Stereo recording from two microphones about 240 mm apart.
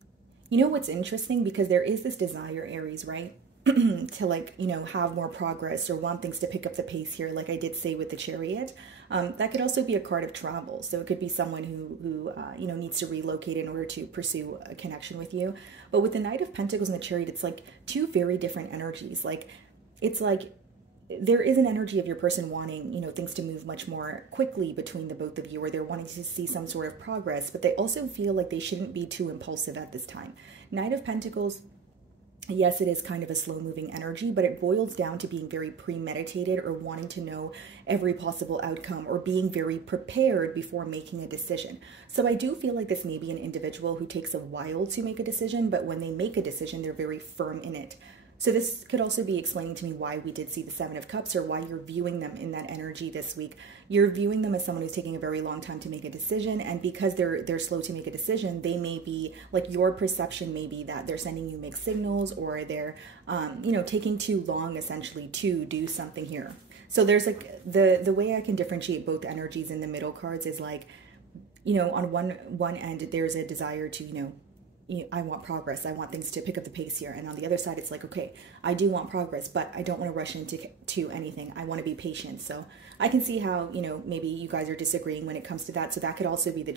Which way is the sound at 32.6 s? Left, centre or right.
Right.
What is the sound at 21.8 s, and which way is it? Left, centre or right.
Speech, right.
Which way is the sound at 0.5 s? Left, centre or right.
Right.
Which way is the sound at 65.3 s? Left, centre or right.
Right.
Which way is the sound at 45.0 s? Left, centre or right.
Right.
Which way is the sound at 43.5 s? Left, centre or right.
Right.